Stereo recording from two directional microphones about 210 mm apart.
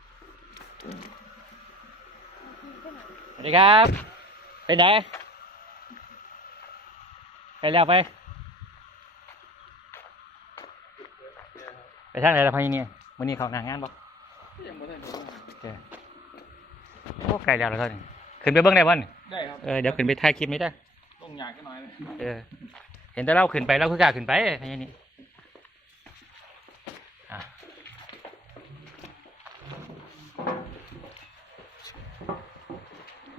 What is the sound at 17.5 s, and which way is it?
A man's voice, centre (ahead or behind).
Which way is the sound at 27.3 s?
10° right (ahead or behind).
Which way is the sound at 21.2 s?
20° left (ahead or behind).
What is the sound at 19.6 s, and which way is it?
A man's voice, 5° left (ahead or behind).